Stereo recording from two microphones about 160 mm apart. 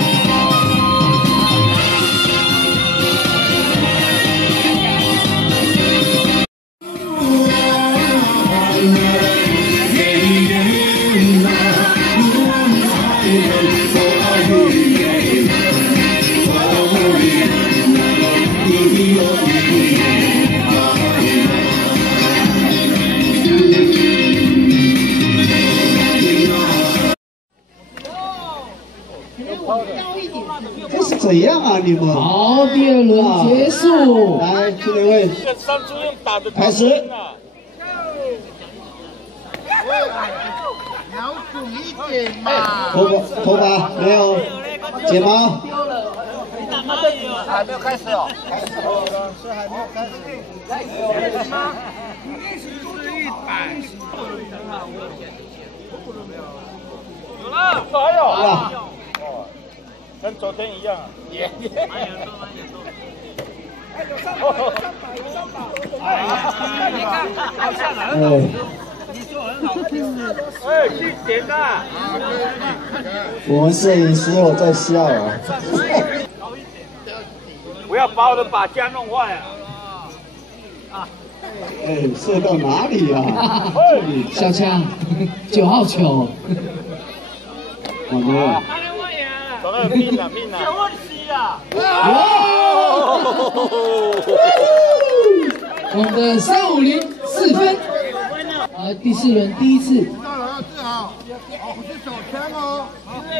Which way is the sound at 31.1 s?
55° left (ahead or behind).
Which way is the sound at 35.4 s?
35° left (ahead or behind).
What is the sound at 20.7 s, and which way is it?
Music, 75° left (ahead or behind).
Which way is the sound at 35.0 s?
55° left (ahead or behind).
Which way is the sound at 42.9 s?
60° left (ahead or behind).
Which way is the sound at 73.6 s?
25° left (ahead or behind).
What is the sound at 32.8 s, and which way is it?
Speech, 60° left (ahead or behind).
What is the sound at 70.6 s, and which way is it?
Speech, 30° right (ahead or behind).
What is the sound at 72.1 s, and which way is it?
Speech, 65° right (ahead or behind).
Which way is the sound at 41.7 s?
25° left (ahead or behind).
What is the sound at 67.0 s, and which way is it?
Speech, 15° right (ahead or behind).